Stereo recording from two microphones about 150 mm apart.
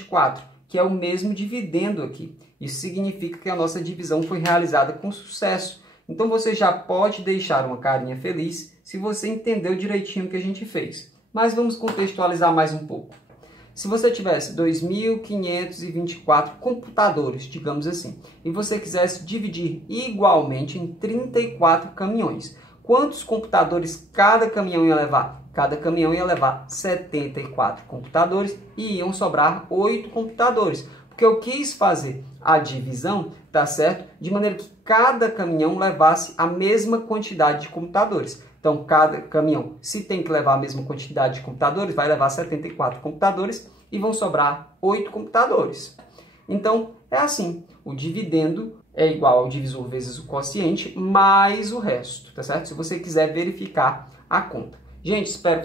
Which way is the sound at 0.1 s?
25° left (ahead or behind).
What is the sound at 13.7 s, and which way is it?
Speech, 30° left (ahead or behind).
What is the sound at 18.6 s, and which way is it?
A man's voice, 30° left (ahead or behind).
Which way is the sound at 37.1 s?
25° left (ahead or behind).